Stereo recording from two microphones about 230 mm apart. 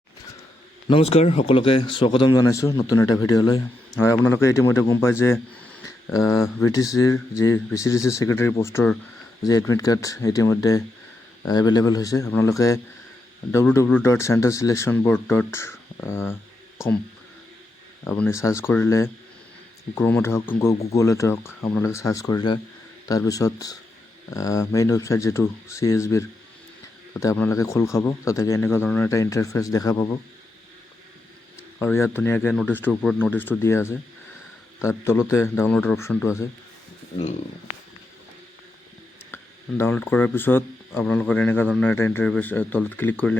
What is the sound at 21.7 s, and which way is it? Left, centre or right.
Speech, centre.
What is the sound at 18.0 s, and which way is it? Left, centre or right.
Speech, centre.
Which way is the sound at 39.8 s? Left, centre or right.
Centre.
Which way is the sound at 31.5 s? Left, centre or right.
Centre.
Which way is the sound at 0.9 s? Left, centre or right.
Left.